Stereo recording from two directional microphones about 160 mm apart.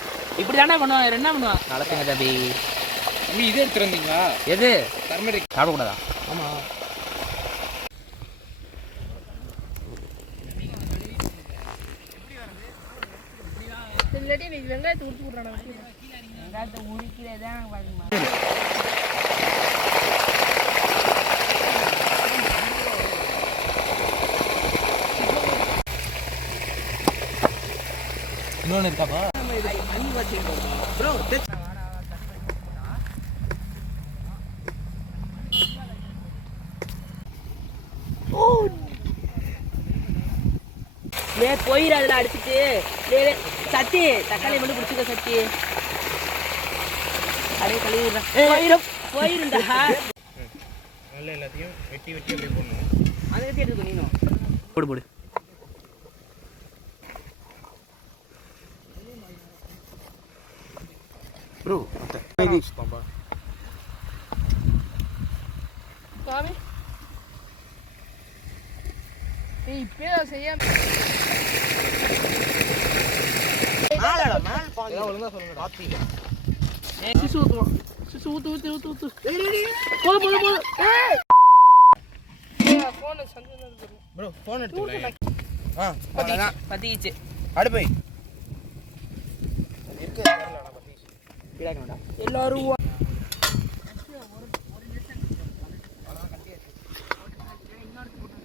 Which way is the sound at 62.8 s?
50° left (ahead or behind).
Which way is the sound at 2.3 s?
55° right (ahead or behind).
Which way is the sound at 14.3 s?
70° right (ahead or behind).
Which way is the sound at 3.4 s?
55° right (ahead or behind).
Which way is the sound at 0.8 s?
25° right (ahead or behind).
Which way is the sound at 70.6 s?
85° left.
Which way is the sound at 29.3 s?
35° left (ahead or behind).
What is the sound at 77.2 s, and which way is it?
Speech, 10° right (ahead or behind).